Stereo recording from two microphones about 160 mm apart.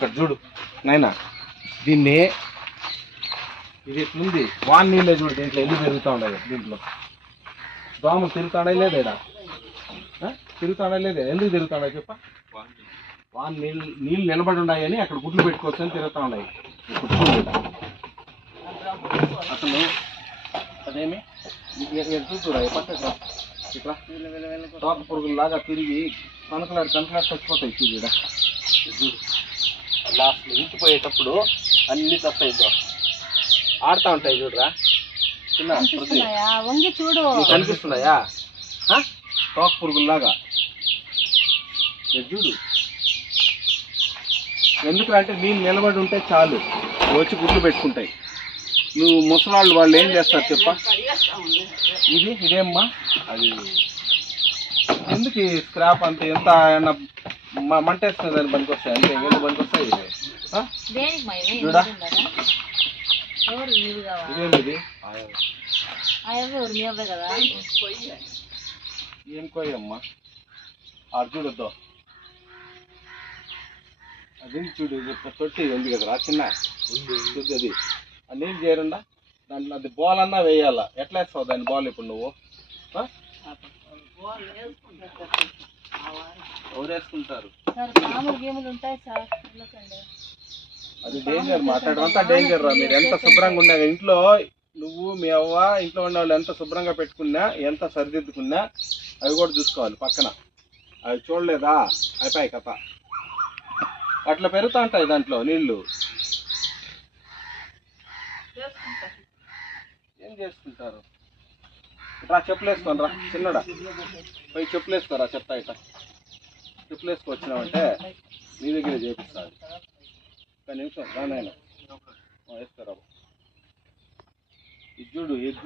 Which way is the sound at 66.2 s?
30° right (ahead or behind).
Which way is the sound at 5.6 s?
Centre (ahead or behind).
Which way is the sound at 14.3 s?
5° right (ahead or behind).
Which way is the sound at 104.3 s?
5° left (ahead or behind).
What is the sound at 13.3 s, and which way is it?
Drawer open or close, centre (ahead or behind).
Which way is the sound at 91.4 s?
35° right (ahead or behind).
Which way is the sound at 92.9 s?
5° right (ahead or behind).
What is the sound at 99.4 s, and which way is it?
Speech, 10° right (ahead or behind).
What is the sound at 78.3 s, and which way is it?
A man's voice, 25° right (ahead or behind).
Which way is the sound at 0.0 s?
20° left (ahead or behind).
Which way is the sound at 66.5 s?
15° right (ahead or behind).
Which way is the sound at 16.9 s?
Centre (ahead or behind).